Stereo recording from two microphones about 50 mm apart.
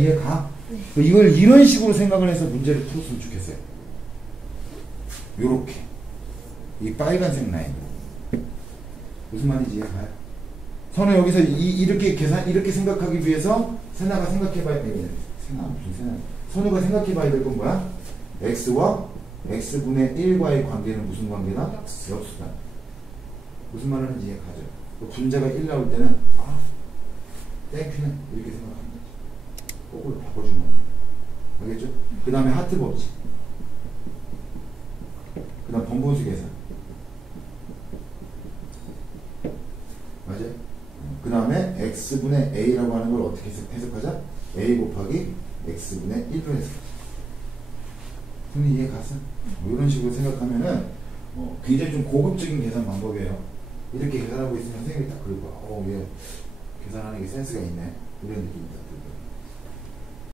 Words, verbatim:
이해가? 네. 이걸 이런 식으로 생각을 해서 문제를 풀었으면 좋겠어요. 요렇게. 이 빨간색 라인. 무슨 말인지 이해가요? 선우 여기서 이, 이렇게 계산, 이렇게 생각하기 위해서 세나가 생각해봐야 돼. 세나, 무슨 세나. 선우가 생각해봐야 될 건 뭐야? x와 x분의 일과의 관계는 무슨 관계다? 역수다. 무슨 말을 하는지 이해가죠? 분자가 일 나올 때는, 아, 땡큐는 이렇게 생각합니다. 꼭을 바꿔주면 돼. 알겠죠? 그 다음에 하트 법칙. 그 다음 번분수 계산. 맞아요? 그 다음에 x분의 a라고 하는 걸 어떻게 해석하자? a 곱하기 x분의 일로 해석하자. 손이 이해 갔어? 뭐 이런 식으로 생각하면은 어, 굉장히 좀 고급적인 계산 방법이에요. 이렇게 계산하고 있으면 선생님이 딱 그러고, 어, 얘 계산하는 게 센스가 있네. 이런 느낌이 딱 들어요.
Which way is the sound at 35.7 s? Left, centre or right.
Centre.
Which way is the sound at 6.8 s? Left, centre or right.
Left.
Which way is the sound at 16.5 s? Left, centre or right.
Centre.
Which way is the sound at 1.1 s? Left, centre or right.
Left.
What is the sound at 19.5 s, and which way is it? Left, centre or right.
Speech, centre.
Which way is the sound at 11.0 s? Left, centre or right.
Left.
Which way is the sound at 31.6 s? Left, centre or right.
Centre.